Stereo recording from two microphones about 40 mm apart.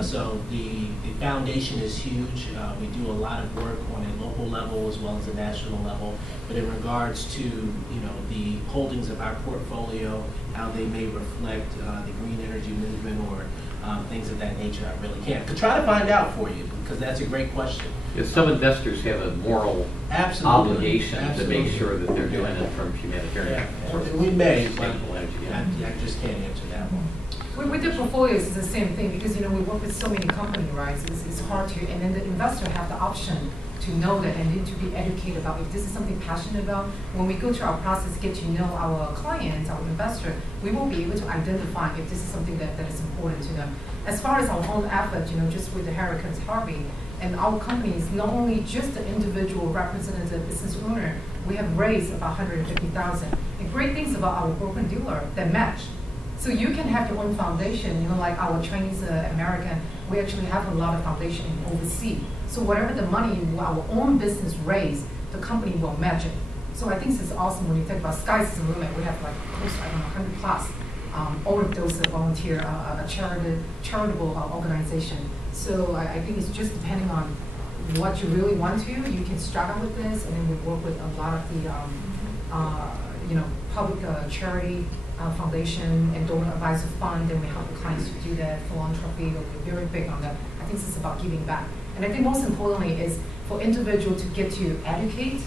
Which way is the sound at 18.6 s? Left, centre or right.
Left.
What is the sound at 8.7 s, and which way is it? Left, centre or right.
Speech, centre.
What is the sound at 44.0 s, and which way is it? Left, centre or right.
A woman's voice, centre.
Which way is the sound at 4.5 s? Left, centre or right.
Centre.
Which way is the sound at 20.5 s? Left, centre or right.
Centre.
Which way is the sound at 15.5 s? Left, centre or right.
Centre.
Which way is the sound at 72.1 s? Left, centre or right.
Centre.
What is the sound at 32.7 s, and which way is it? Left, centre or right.
A woman's voice, centre.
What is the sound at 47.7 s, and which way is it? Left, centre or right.
A woman's voice, centre.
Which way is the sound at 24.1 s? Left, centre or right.
Centre.